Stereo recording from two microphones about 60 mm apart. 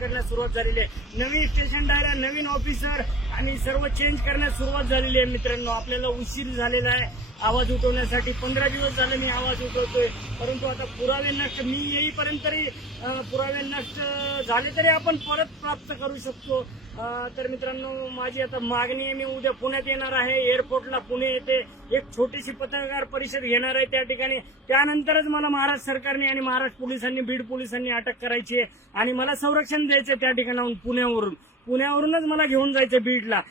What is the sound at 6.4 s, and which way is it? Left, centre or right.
A man's voice, left.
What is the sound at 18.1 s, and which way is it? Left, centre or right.
A man's voice, left.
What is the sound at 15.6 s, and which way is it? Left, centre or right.
A man's voice, left.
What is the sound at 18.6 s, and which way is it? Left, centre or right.
A man's voice, left.